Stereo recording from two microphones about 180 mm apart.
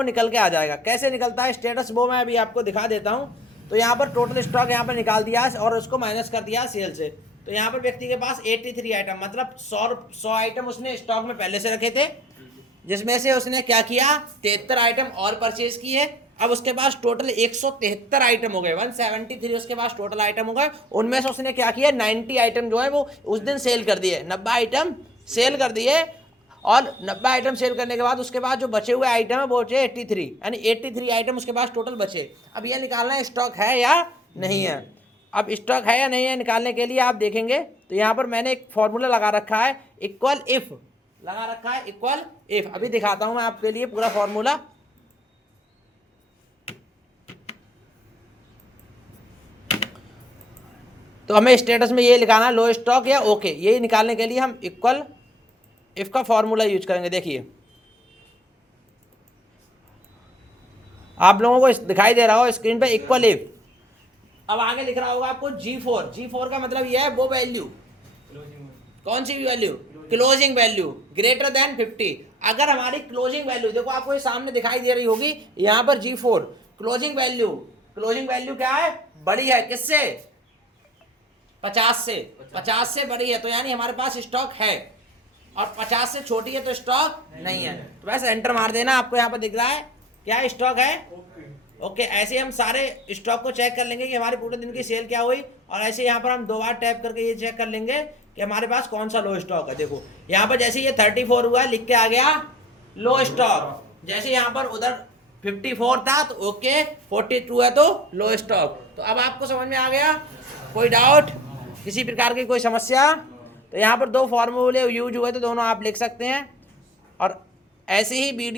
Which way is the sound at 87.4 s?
15° right (ahead or behind).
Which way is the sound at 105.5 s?
Centre (ahead or behind).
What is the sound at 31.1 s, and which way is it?
A woman's voice, 35° right (ahead or behind).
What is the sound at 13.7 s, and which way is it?
Speech, 40° right (ahead or behind).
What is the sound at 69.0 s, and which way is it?
A man's voice, 35° right (ahead or behind).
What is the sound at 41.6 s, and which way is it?
Speech, 40° right (ahead or behind).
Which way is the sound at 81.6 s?
30° right (ahead or behind).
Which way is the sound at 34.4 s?
15° left (ahead or behind).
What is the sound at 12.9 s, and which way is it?
Speech, 15° right (ahead or behind).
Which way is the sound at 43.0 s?
15° left (ahead or behind).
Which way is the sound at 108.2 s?
60° right (ahead or behind).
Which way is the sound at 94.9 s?
40° left (ahead or behind).